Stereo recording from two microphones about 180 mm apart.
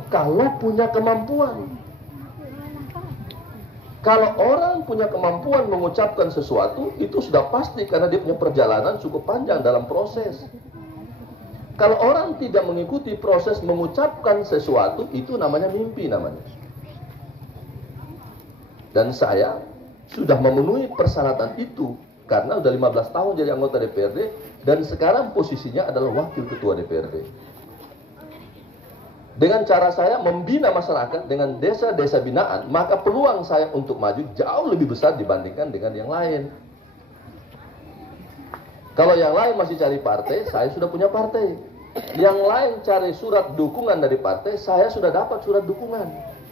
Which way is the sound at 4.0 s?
20° left (ahead or behind).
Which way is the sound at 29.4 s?
20° left (ahead or behind).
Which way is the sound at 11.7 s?
20° left (ahead or behind).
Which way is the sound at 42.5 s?
25° left (ahead or behind).